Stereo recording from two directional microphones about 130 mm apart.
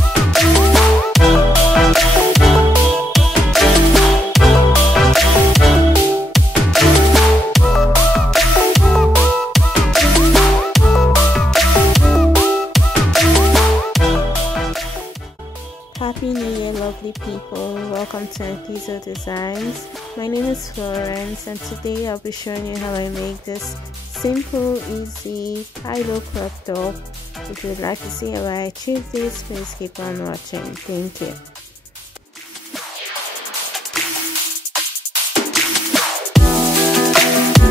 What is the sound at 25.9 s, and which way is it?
Speech, 25° left (ahead or behind).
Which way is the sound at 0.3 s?
Centre (ahead or behind).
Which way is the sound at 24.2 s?
35° left (ahead or behind).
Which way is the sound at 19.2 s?
30° left (ahead or behind).